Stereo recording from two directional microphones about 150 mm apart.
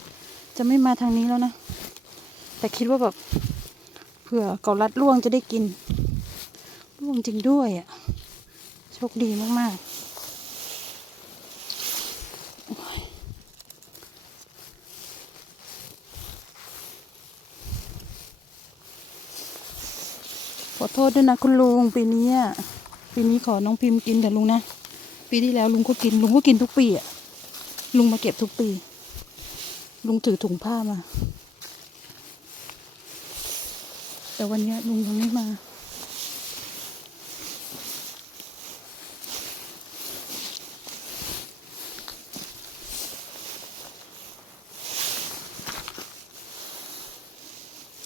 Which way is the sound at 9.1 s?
Centre (ahead or behind).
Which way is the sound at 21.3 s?
15° left (ahead or behind).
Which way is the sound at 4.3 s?
15° right (ahead or behind).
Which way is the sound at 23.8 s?
50° left (ahead or behind).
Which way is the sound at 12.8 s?
35° left (ahead or behind).